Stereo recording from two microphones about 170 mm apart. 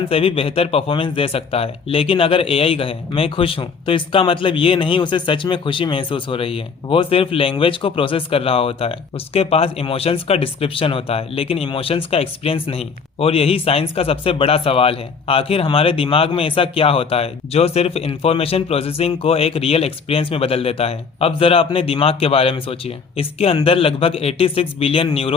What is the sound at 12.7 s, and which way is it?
A man's voice, 35° left (ahead or behind).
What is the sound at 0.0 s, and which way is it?
Speech, 35° left (ahead or behind).